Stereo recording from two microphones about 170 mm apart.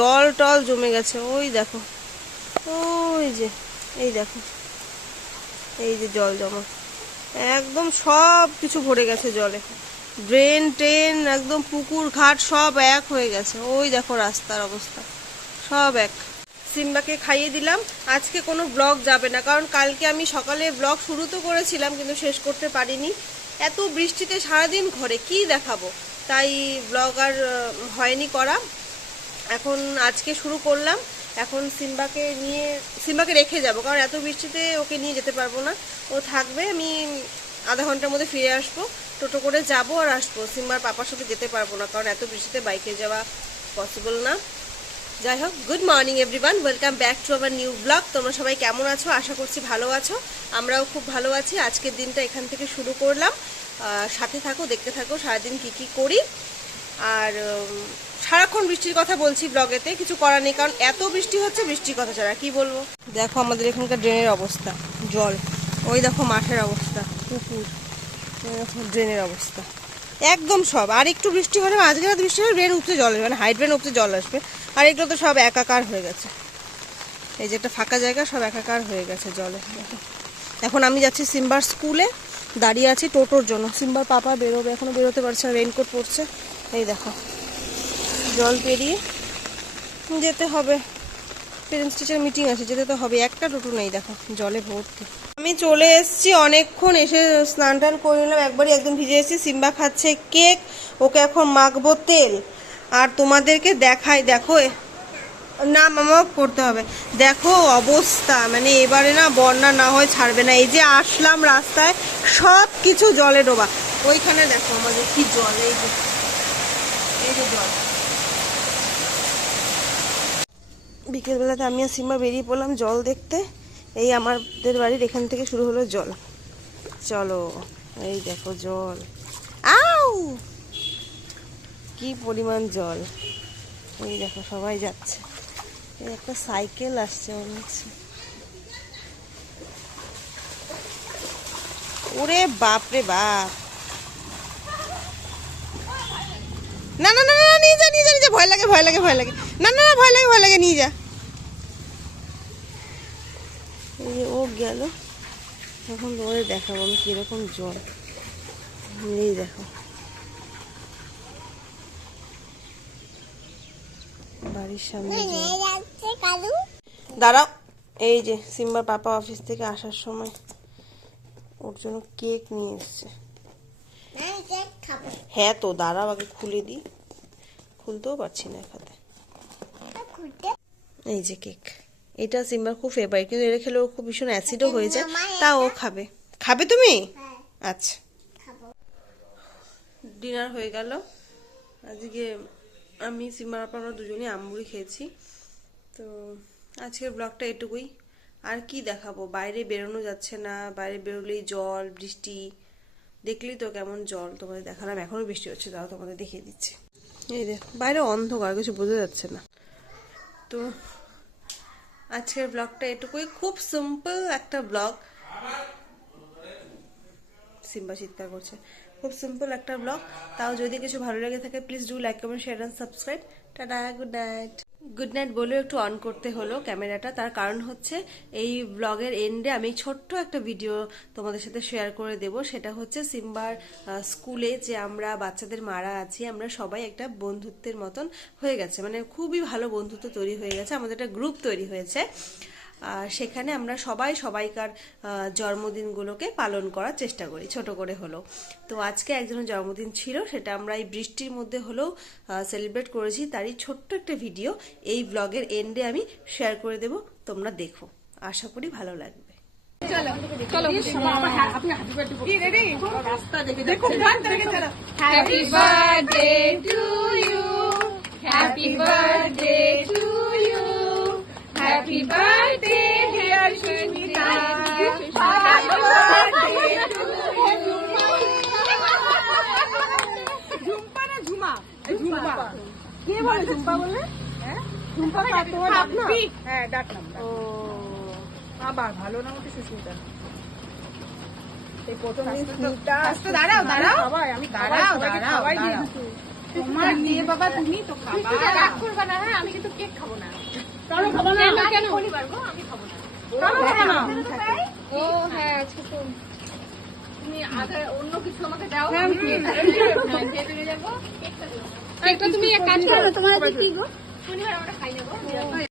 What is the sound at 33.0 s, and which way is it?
Speech, centre (ahead or behind).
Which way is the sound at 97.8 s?
20° right (ahead or behind).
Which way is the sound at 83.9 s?
25° left (ahead or behind).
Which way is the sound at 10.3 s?
5° right (ahead or behind).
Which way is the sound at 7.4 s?
10° left (ahead or behind).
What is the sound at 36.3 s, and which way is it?
Speech, 5° right (ahead or behind).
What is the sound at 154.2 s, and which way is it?
Speech, 5° right (ahead or behind).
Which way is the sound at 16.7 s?
5° right (ahead or behind).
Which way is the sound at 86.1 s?
25° right (ahead or behind).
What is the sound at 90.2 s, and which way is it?
Speech, 10° right (ahead or behind).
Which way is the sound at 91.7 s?
10° left (ahead or behind).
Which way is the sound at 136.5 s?
15° left (ahead or behind).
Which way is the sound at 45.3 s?
Centre (ahead or behind).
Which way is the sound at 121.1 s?
Centre (ahead or behind).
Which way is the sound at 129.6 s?
5° left (ahead or behind).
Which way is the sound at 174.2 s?
40° right (ahead or behind).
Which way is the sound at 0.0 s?
Centre (ahead or behind).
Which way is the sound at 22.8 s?
5° right (ahead or behind).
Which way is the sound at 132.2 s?
20° left (ahead or behind).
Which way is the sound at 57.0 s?
Centre (ahead or behind).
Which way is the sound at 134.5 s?
10° left (ahead or behind).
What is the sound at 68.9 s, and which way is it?
Speech, 5° right (ahead or behind).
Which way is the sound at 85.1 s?
Centre (ahead or behind).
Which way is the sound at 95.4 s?
5° right (ahead or behind).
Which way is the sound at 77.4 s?
Centre (ahead or behind).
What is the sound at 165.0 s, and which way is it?
A child's voice, 35° right (ahead or behind).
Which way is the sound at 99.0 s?
5° right (ahead or behind).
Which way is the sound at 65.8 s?
Centre (ahead or behind).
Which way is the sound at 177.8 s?
Centre (ahead or behind).